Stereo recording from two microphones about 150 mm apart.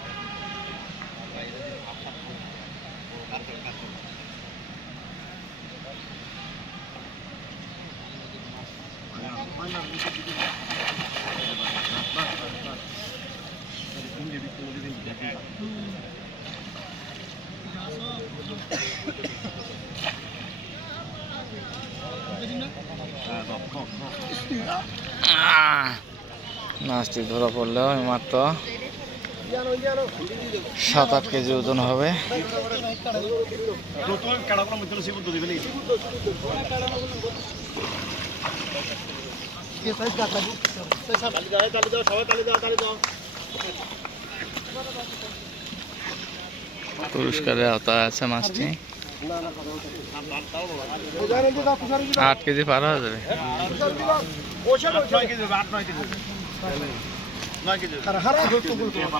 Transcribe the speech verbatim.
মাছটি ধরা পড়লেও মাত্র সাত আট কেজি ওজন হবে। পুরস্কারের আওতায় আছে মাছটি। আট কেজি পার হয়ে যাবে। নয় কেজি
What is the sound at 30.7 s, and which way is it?
Speech, centre (ahead or behind).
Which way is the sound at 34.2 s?
30° left (ahead or behind).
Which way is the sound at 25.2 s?
5° right (ahead or behind).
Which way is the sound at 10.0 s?
5° left (ahead or behind).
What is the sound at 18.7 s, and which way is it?
Cough, 30° right (ahead or behind).